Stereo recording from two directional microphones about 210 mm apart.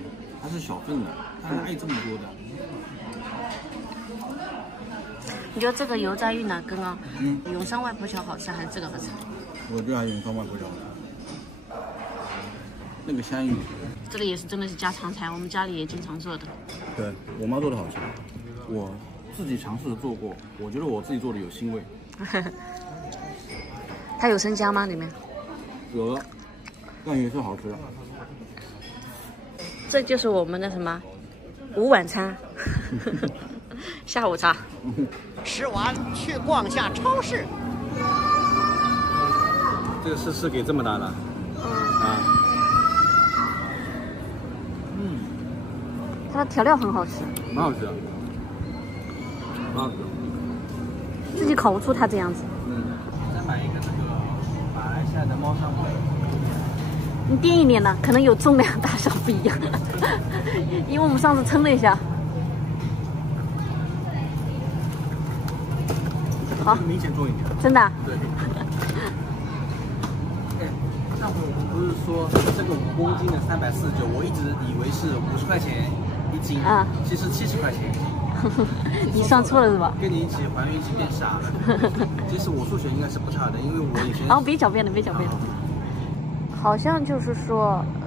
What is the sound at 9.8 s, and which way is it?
Speech, 30° right (ahead or behind).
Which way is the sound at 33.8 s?
5° right (ahead or behind).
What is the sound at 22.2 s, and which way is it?
A woman's voice, 10° right (ahead or behind).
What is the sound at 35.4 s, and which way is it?
Speech, centre (ahead or behind).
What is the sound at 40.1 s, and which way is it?
Speech, centre (ahead or behind).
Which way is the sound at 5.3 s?
10° right (ahead or behind).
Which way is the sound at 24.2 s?
15° right (ahead or behind).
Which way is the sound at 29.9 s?
10° right (ahead or behind).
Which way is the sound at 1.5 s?
10° right (ahead or behind).